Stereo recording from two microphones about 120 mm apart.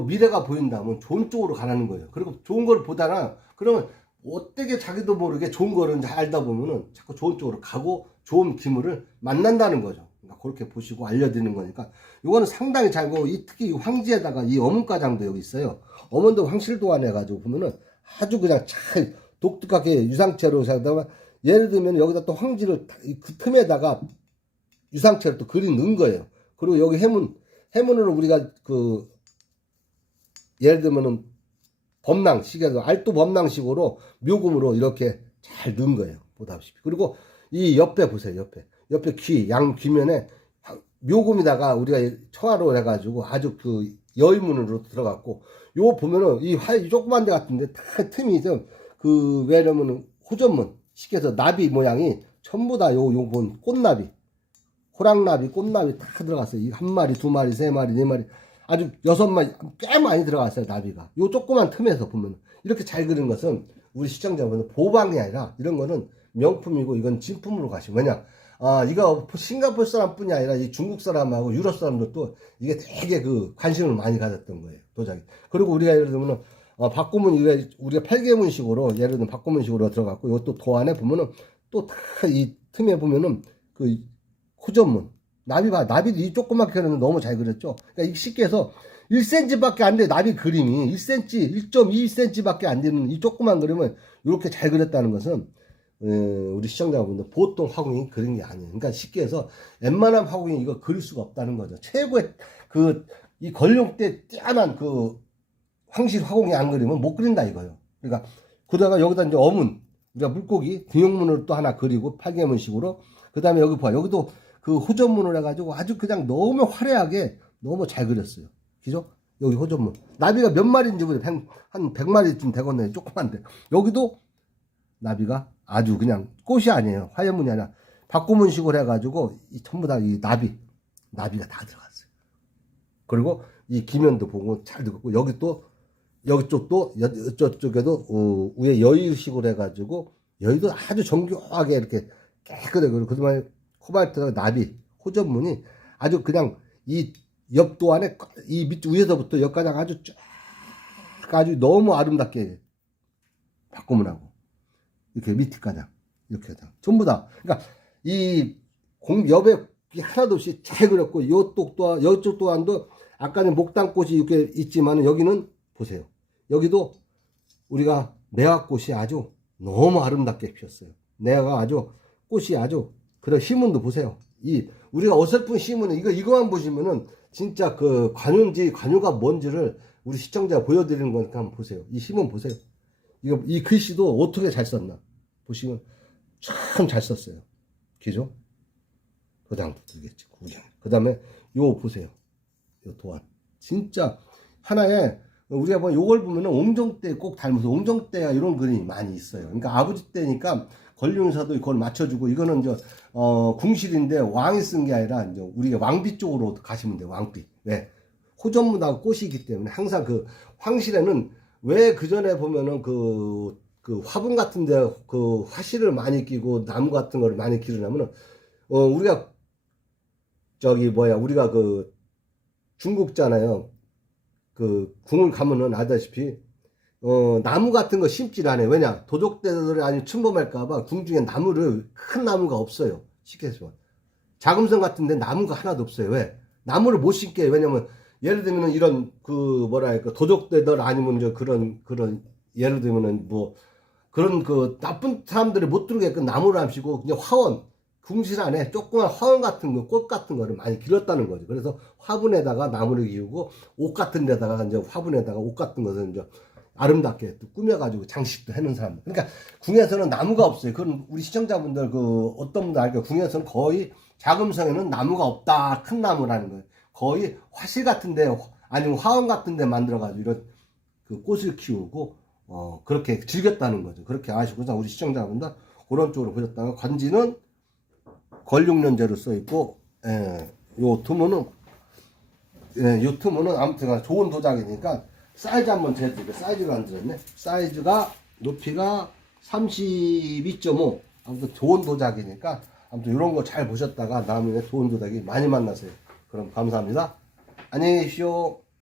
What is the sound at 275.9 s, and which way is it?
Speech, 25° left (ahead or behind).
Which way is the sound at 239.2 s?
40° left (ahead or behind).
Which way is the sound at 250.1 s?
35° left (ahead or behind).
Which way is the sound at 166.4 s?
50° left (ahead or behind).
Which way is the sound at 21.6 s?
60° left (ahead or behind).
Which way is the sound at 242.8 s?
15° left (ahead or behind).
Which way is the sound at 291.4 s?
30° left (ahead or behind).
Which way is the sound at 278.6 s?
20° left (ahead or behind).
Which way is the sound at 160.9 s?
45° left (ahead or behind).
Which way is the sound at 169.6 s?
50° left (ahead or behind).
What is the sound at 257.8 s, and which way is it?
Speech, 30° left (ahead or behind).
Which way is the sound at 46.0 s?
40° left (ahead or behind).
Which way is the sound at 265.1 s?
25° left (ahead or behind).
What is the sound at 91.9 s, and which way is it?
Speech, 25° left (ahead or behind).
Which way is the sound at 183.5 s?
50° left (ahead or behind).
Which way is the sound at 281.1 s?
35° left (ahead or behind).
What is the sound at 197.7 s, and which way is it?
Speech, 25° left (ahead or behind).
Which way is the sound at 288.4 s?
50° left (ahead or behind).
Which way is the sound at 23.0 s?
60° left (ahead or behind).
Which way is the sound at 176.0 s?
30° left (ahead or behind).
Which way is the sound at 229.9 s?
30° left (ahead or behind).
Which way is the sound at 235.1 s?
35° left (ahead or behind).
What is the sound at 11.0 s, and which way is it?
Speech, 25° left (ahead or behind).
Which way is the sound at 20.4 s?
40° left (ahead or behind).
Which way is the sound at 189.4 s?
50° left (ahead or behind).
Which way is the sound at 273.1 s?
25° left (ahead or behind).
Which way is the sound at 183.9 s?
45° left (ahead or behind).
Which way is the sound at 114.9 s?
30° left (ahead or behind).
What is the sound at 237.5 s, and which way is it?
Speech, 30° left (ahead or behind).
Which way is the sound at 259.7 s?
30° left (ahead or behind).